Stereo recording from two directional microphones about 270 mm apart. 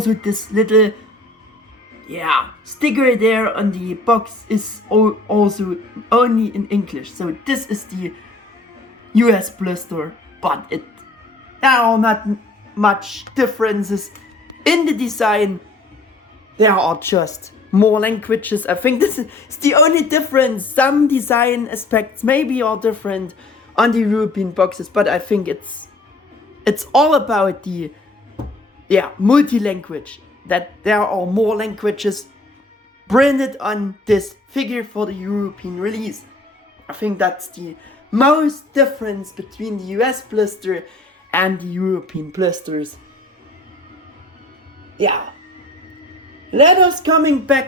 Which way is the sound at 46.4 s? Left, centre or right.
Centre.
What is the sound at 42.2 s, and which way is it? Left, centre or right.
A woman's voice, centre.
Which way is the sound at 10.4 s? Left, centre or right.
Centre.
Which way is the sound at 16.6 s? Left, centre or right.
Centre.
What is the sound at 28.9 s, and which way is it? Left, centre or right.
Speech, centre.